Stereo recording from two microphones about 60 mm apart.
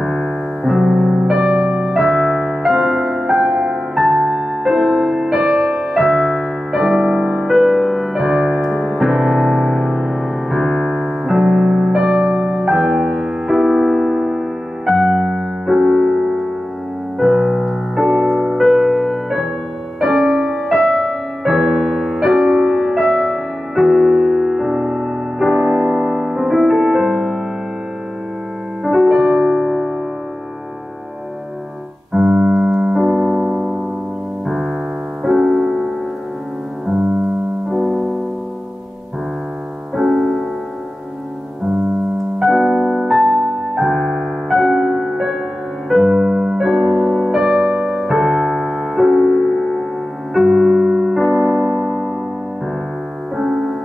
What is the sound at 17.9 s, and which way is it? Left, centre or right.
Keyboard, centre.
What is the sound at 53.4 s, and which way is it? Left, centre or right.
Music, centre.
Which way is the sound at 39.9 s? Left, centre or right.
Centre.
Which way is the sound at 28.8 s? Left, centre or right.
Centre.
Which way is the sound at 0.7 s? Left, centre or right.
Centre.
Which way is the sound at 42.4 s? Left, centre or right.
Centre.